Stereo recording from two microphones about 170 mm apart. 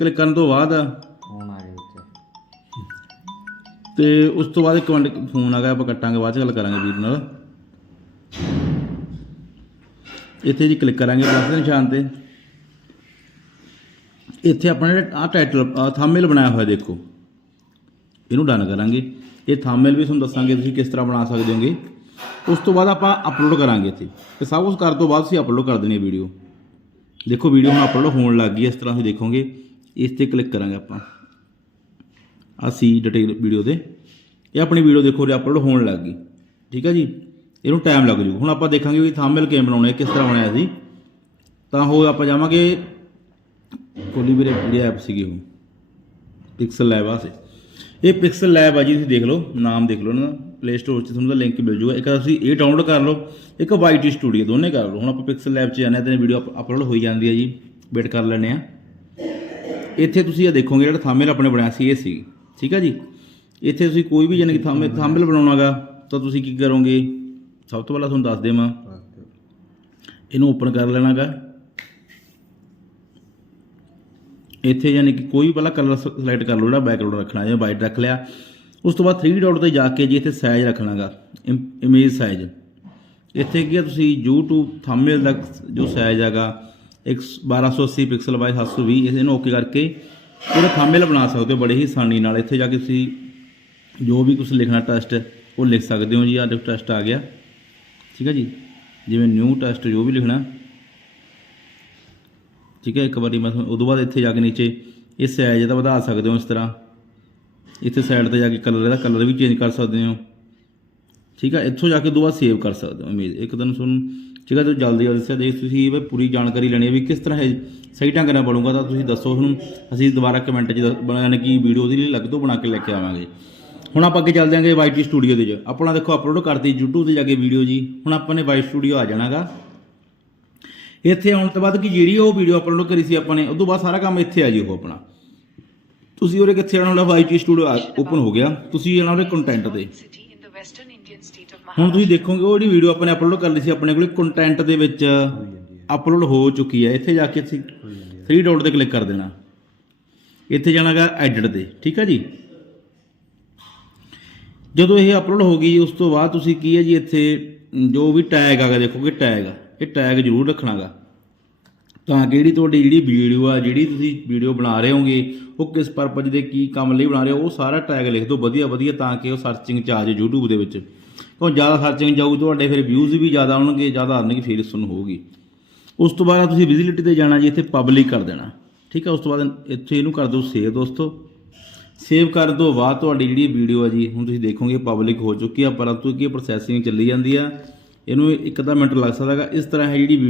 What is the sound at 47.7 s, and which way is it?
A man's voice, 35° left (ahead or behind).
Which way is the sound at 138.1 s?
35° left (ahead or behind).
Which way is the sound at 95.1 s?
35° left (ahead or behind).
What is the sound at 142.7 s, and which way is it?
A man's voice, 30° left (ahead or behind).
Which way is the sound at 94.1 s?
35° left (ahead or behind).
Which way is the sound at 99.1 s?
40° left (ahead or behind).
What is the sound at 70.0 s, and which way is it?
Speech, 35° left (ahead or behind).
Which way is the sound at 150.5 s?
35° left (ahead or behind).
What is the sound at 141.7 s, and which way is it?
A man's voice, 30° left (ahead or behind).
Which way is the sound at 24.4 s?
30° left (ahead or behind).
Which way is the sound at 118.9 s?
35° left (ahead or behind).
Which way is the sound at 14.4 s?
35° left (ahead or behind).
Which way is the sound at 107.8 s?
40° left (ahead or behind).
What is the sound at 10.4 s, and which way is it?
Speech, 30° left (ahead or behind).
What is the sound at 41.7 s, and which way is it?
A man's voice, 30° left (ahead or behind).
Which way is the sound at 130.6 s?
40° left (ahead or behind).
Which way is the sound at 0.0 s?
30° left (ahead or behind).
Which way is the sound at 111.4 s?
35° left (ahead or behind).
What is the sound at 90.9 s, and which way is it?
Speech, 40° left (ahead or behind).